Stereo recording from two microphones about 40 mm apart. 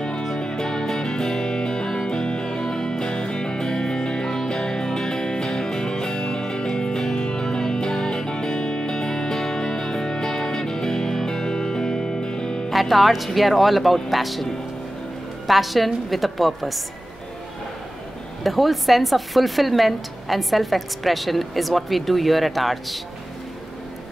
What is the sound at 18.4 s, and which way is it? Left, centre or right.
Speech, centre.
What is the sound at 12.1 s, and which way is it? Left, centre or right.
Music, left.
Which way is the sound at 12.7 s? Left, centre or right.
Centre.